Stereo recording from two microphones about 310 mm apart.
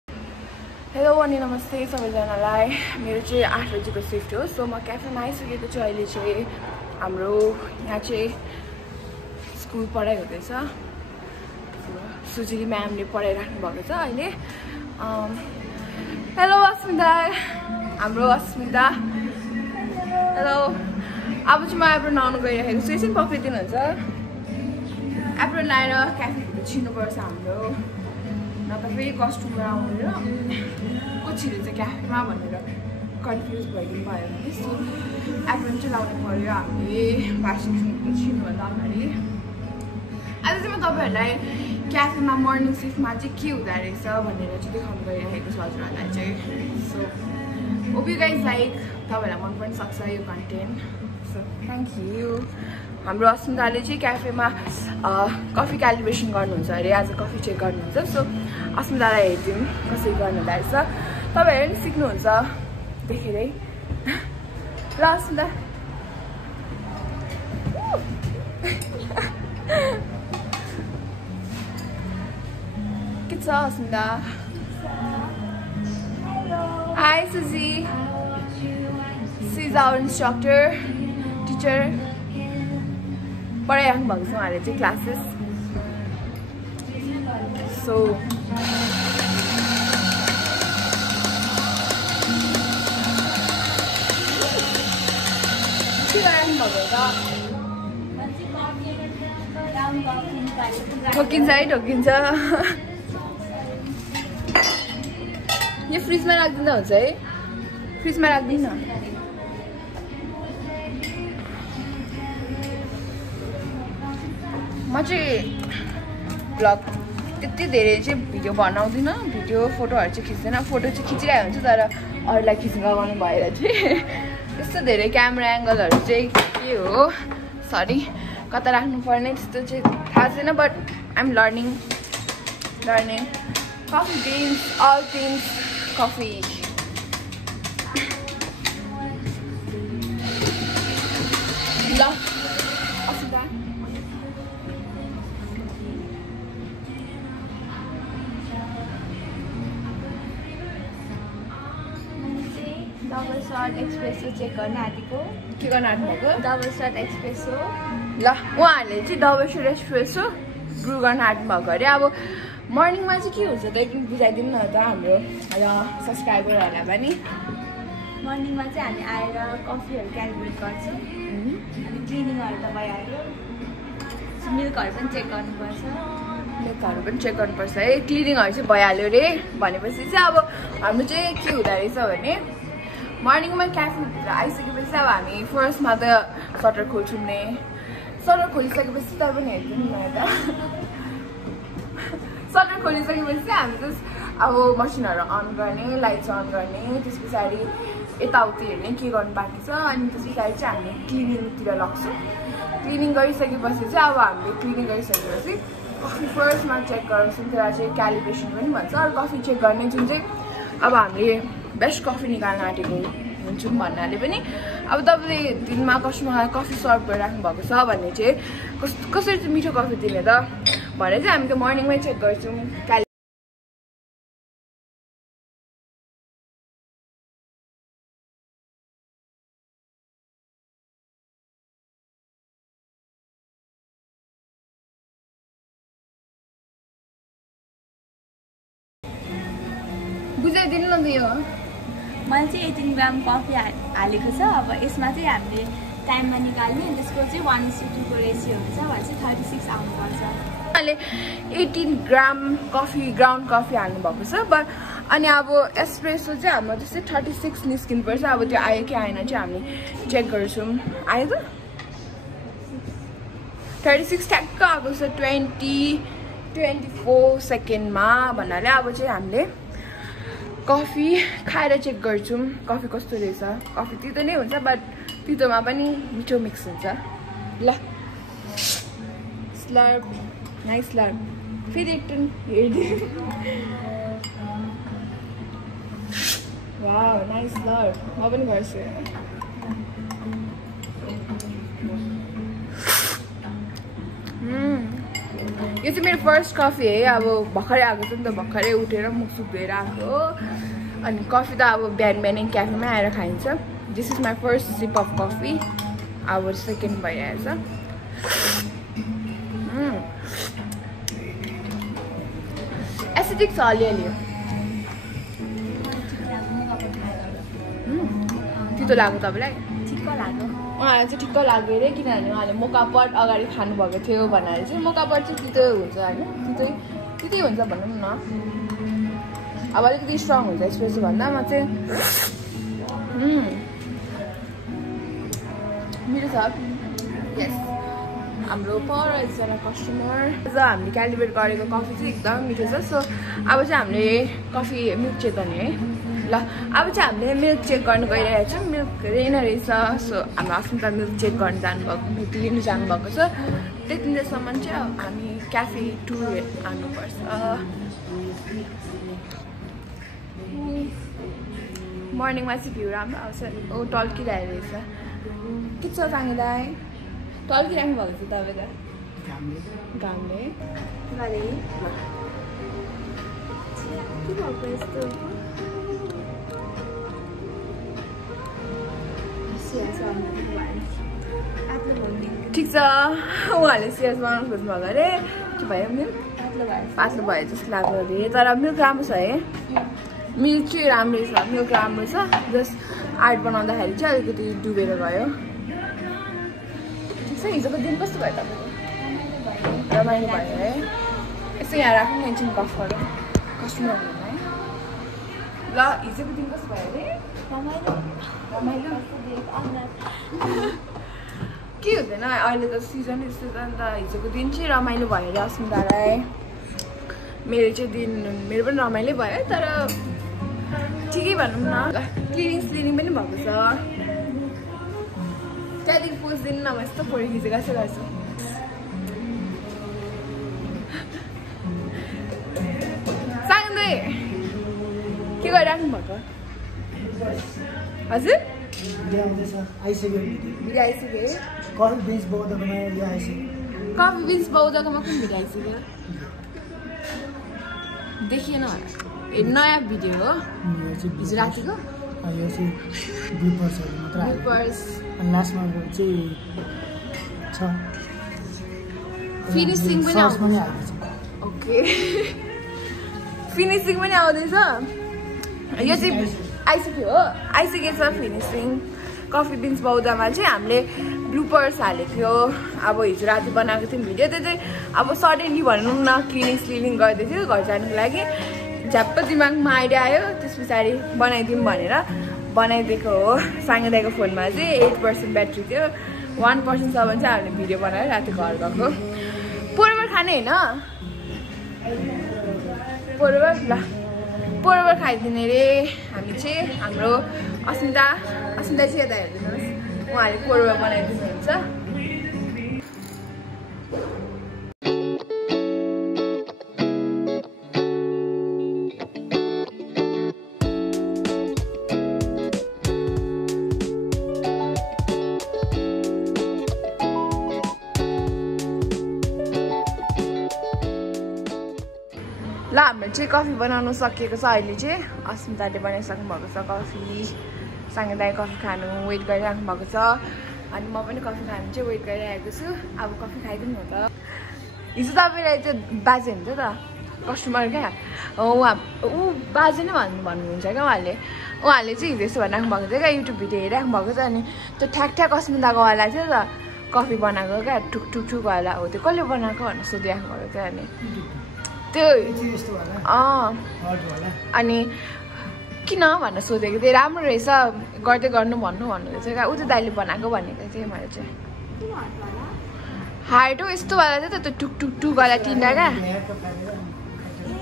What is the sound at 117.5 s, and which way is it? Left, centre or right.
A woman's voice, centre.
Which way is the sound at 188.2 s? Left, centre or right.
Centre.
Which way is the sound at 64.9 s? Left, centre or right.
Centre.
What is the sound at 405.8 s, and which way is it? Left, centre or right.
A woman's voice, centre.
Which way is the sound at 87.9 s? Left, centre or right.
Centre.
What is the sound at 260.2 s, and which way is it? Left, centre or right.
A woman's voice, centre.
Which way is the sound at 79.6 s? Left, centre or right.
Centre.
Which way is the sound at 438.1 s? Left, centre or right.
Centre.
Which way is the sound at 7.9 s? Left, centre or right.
Centre.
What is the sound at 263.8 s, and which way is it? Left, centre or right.
A woman's voice, centre.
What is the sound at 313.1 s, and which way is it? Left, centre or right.
A woman's voice, centre.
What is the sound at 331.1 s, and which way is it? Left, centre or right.
Speech, centre.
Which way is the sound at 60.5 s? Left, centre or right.
Centre.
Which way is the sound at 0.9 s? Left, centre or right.
Centre.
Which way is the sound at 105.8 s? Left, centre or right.
Centre.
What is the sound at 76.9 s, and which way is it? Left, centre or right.
A woman's voice, centre.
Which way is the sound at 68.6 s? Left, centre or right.
Centre.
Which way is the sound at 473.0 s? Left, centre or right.
Centre.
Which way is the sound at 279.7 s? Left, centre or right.
Right.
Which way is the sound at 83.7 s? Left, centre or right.
Centre.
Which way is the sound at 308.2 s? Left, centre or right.
Centre.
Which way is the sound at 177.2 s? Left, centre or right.
Centre.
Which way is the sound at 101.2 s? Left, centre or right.
Centre.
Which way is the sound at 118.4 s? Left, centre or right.
Centre.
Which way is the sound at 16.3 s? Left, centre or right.
Centre.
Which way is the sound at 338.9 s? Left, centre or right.
Centre.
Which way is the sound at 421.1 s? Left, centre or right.
Centre.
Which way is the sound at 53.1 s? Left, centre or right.
Centre.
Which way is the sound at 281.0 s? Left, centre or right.
Right.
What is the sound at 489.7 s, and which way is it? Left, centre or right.
A woman's voice, centre.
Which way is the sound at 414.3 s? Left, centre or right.
Centre.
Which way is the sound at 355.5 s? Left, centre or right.
Centre.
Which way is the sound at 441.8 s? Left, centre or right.
Centre.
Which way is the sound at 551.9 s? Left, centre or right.
Centre.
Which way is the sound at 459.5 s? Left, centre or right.
Centre.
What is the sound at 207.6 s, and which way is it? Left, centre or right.
A woman's voice, centre.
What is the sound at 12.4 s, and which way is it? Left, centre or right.
A woman's voice, centre.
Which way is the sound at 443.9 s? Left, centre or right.
Centre.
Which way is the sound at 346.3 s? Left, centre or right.
Centre.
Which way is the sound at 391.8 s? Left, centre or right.
Centre.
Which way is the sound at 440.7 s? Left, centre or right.
Centre.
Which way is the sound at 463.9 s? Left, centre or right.
Centre.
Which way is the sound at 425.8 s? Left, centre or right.
Centre.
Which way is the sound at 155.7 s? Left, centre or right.
Right.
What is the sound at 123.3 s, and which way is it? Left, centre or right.
Speech, centre.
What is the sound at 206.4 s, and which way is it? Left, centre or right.
A woman's voice, centre.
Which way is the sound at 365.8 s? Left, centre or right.
Centre.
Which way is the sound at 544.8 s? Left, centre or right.
Centre.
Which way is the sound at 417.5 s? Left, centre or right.
Centre.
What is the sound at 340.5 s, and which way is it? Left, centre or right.
A woman's voice, centre.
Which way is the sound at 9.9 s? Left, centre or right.
Centre.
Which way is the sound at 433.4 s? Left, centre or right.
Centre.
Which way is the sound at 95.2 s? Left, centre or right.
Centre.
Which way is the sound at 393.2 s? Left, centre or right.
Centre.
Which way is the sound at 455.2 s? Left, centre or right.
Centre.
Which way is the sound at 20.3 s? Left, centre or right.
Centre.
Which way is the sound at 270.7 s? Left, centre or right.
Centre.